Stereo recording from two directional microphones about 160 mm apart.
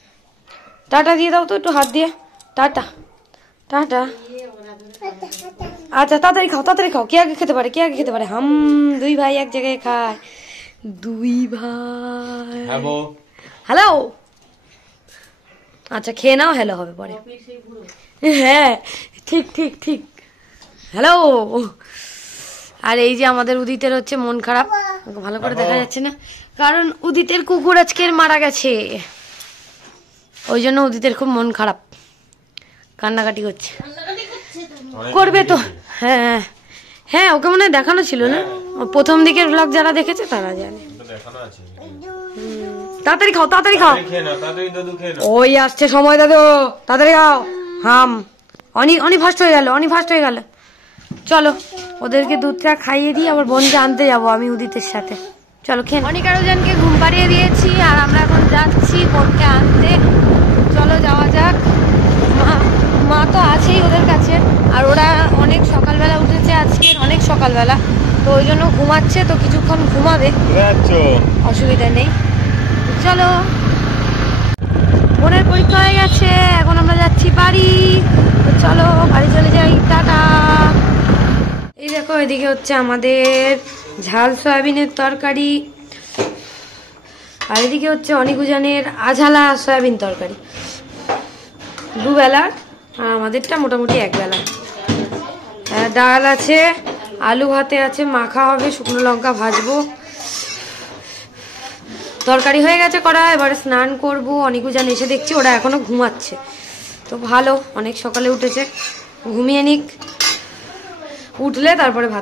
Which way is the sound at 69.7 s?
Centre (ahead or behind).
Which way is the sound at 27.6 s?
5° left (ahead or behind).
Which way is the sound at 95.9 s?
5° left (ahead or behind).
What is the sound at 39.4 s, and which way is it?
Speech, 15° right (ahead or behind).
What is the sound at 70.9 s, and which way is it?
Speech, 60° left (ahead or behind).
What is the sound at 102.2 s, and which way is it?
A woman's voice, centre (ahead or behind).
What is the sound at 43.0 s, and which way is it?
Speech, 5° right (ahead or behind).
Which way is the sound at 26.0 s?
50° left (ahead or behind).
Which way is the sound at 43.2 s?
10° left (ahead or behind).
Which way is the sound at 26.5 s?
35° left (ahead or behind).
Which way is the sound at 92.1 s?
10° right (ahead or behind).